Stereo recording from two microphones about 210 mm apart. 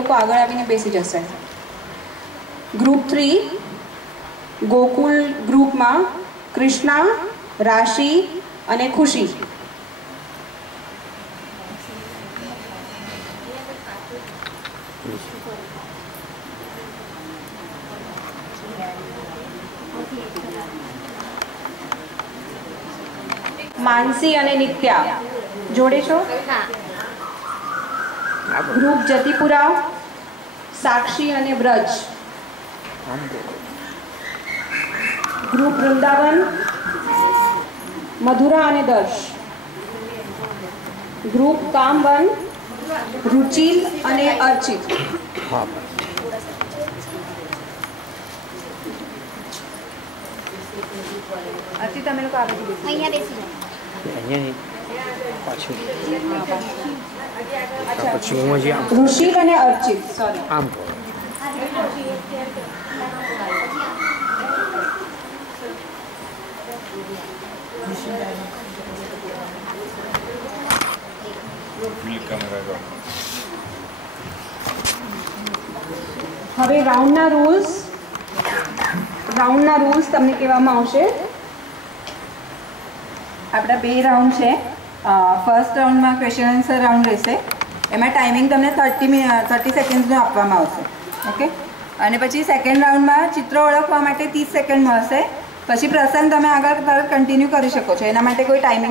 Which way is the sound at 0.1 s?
5° right (ahead or behind).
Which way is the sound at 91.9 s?
5° right (ahead or behind).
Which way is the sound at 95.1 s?
Centre (ahead or behind).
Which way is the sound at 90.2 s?
15° right (ahead or behind).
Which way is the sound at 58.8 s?
20° right (ahead or behind).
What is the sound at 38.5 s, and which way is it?
A woman's voice, 5° right (ahead or behind).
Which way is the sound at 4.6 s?
25° right (ahead or behind).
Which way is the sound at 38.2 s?
30° right (ahead or behind).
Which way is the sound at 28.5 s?
15° right (ahead or behind).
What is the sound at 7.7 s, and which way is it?
A woman's voice, 5° right (ahead or behind).